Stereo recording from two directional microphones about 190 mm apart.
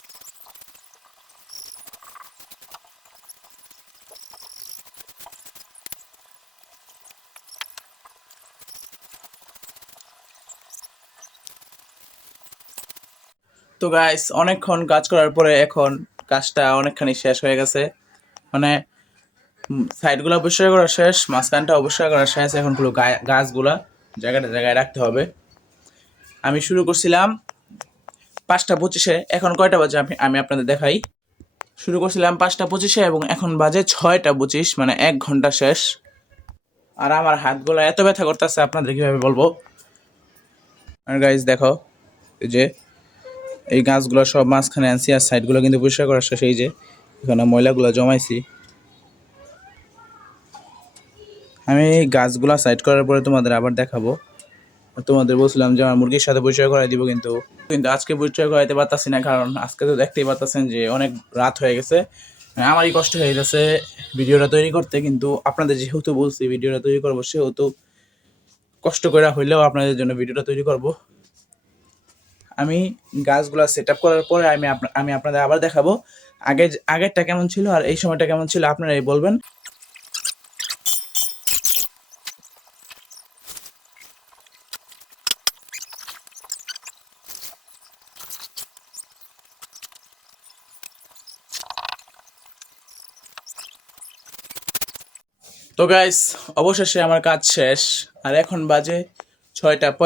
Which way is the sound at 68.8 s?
Centre (ahead or behind).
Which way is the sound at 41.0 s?
5° left (ahead or behind).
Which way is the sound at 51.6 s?
5° left (ahead or behind).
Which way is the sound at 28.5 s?
5° left (ahead or behind).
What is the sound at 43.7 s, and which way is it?
Speech, 5° left (ahead or behind).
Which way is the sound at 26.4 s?
5° left (ahead or behind).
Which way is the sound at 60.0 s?
5° left (ahead or behind).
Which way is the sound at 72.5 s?
5° left (ahead or behind).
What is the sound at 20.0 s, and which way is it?
Speech, 5° left (ahead or behind).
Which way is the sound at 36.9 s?
15° left (ahead or behind).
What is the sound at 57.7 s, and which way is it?
Speech, centre (ahead or behind).